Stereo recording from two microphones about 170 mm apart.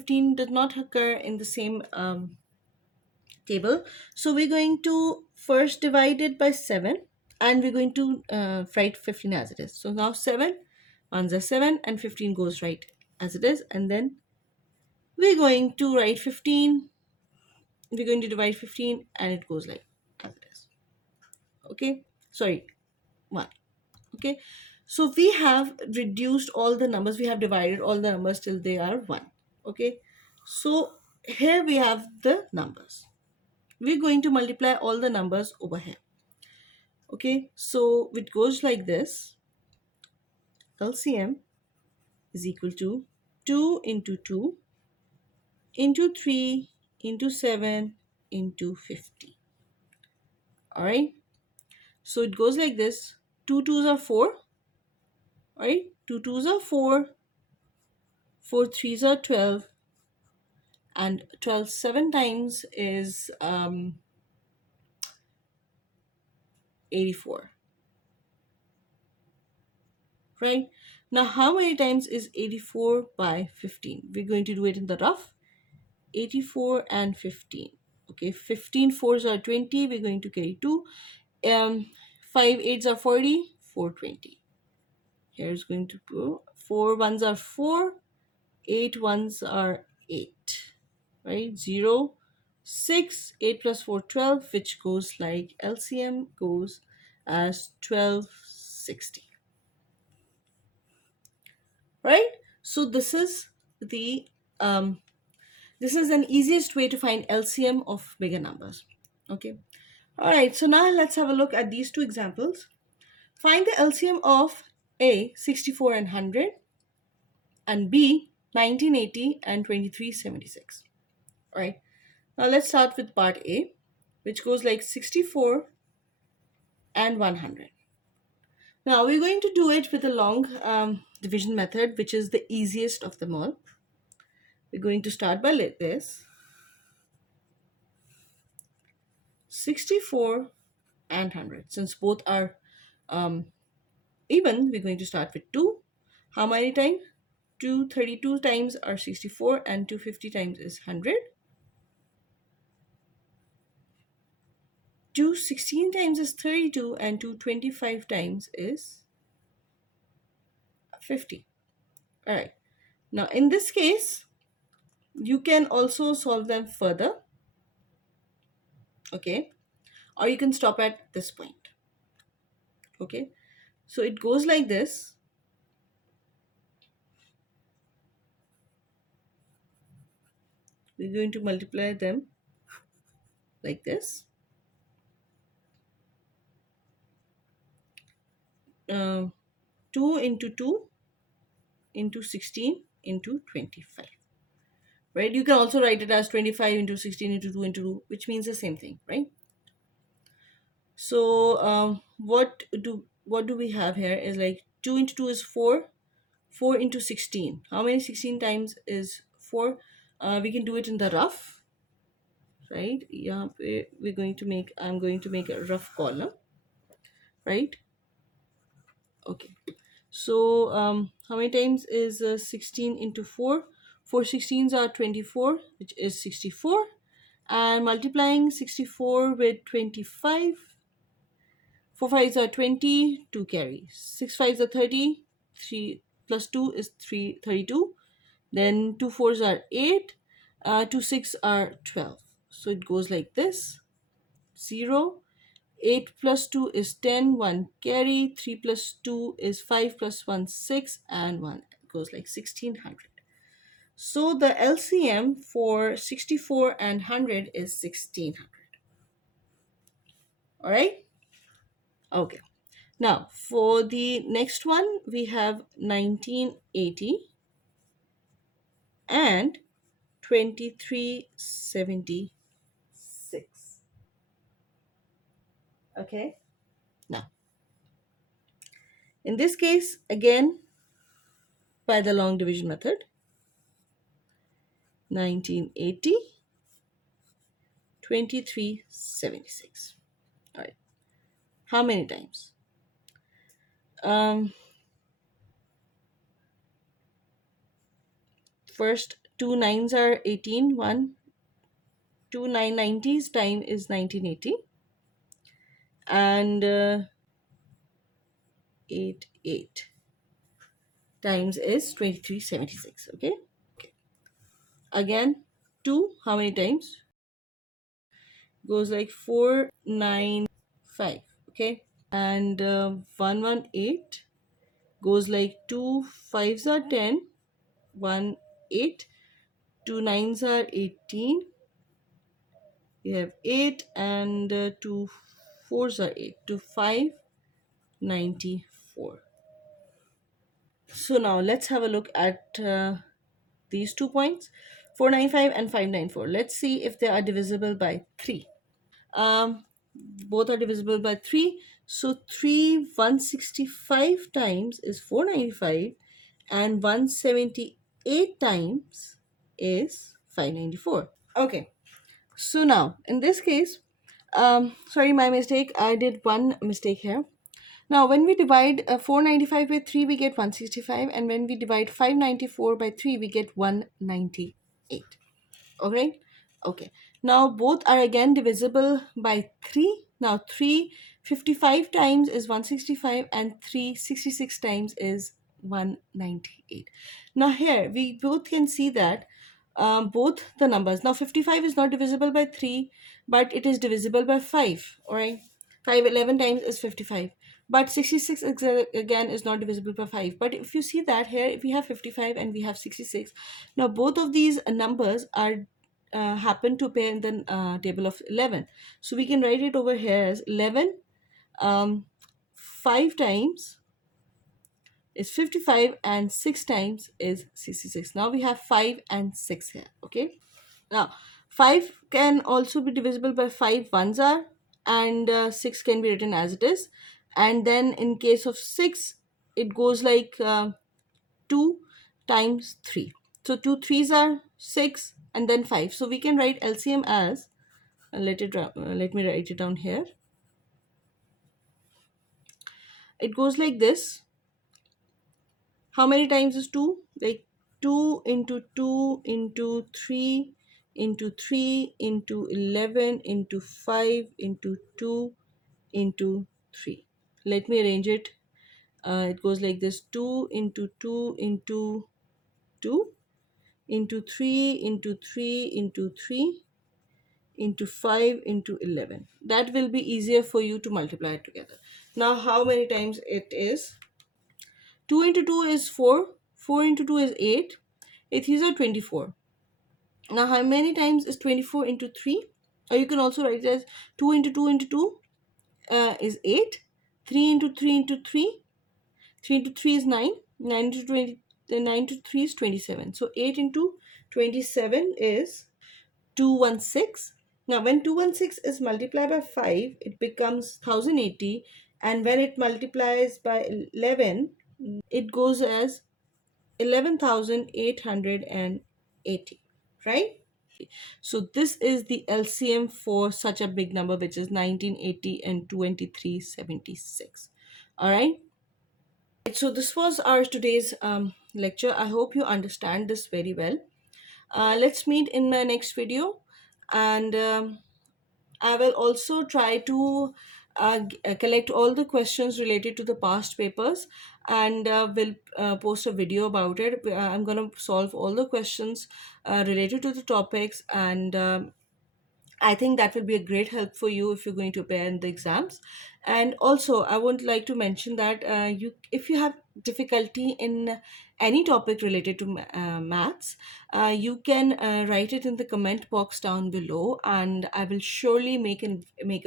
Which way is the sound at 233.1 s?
30° right (ahead or behind).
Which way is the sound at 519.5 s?
30° right (ahead or behind).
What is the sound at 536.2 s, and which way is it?
Speech, 35° right (ahead or behind).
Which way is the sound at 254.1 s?
45° right (ahead or behind).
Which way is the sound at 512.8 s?
30° right (ahead or behind).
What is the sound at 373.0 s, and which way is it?
Speech, 25° right (ahead or behind).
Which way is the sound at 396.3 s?
35° right (ahead or behind).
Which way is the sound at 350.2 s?
30° right (ahead or behind).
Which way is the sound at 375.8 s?
30° right (ahead or behind).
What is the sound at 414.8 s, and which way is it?
A woman's voice, 35° right (ahead or behind).